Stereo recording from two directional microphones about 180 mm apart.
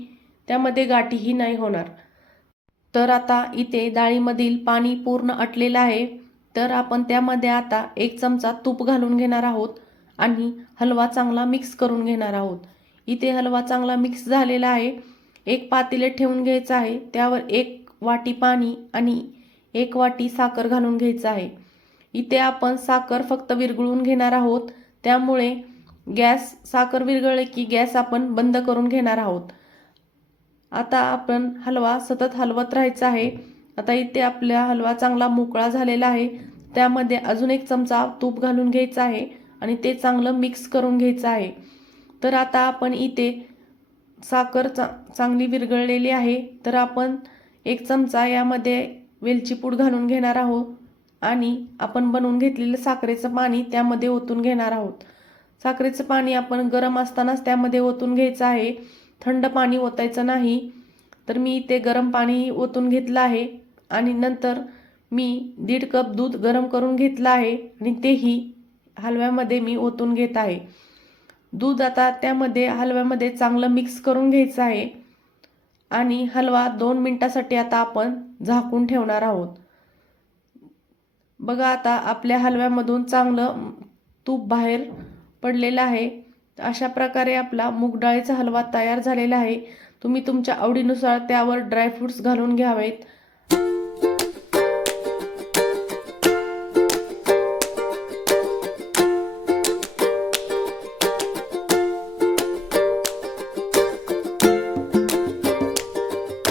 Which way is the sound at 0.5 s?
30° left (ahead or behind).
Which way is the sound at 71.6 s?
25° left (ahead or behind).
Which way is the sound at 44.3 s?
25° left (ahead or behind).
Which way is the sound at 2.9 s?
25° left (ahead or behind).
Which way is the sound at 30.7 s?
25° left (ahead or behind).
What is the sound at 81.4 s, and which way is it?
A woman's voice, 25° left (ahead or behind).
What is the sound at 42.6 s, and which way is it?
A woman's voice, 25° left (ahead or behind).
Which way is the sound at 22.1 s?
25° left (ahead or behind).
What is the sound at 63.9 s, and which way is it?
A woman's voice, 25° left (ahead or behind).